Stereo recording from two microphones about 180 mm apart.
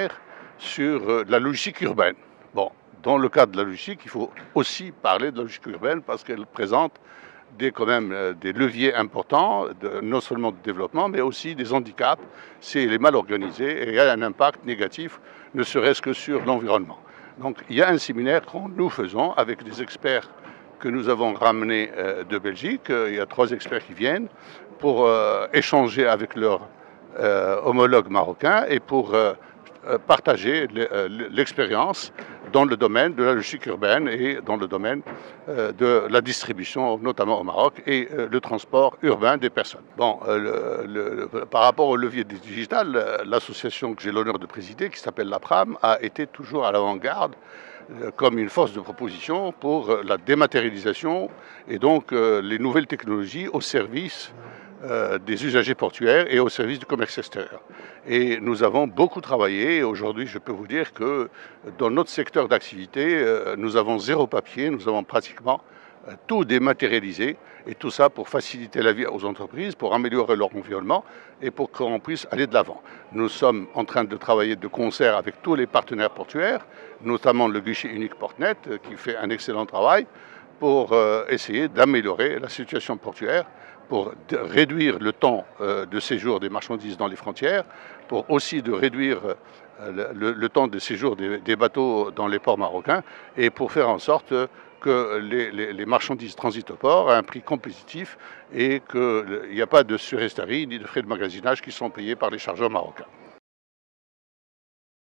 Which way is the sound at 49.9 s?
15° right (ahead or behind).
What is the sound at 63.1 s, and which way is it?
Speech, 15° right (ahead or behind).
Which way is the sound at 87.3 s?
10° right (ahead or behind).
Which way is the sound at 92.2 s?
15° right (ahead or behind).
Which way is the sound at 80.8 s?
15° right (ahead or behind).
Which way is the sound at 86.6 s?
30° right (ahead or behind).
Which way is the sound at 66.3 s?
10° right (ahead or behind).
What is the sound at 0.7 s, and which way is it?
Speech, 10° right (ahead or behind).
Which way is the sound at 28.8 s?
35° right (ahead or behind).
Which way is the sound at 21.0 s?
15° right (ahead or behind).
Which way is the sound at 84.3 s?
15° right (ahead or behind).